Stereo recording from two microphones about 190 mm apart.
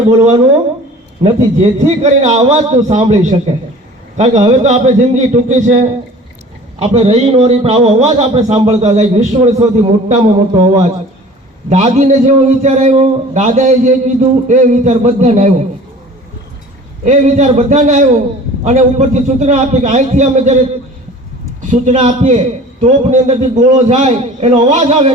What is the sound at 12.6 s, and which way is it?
A man's voice, 40° right (ahead or behind).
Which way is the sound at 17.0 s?
40° right (ahead or behind).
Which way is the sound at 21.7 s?
40° right (ahead or behind).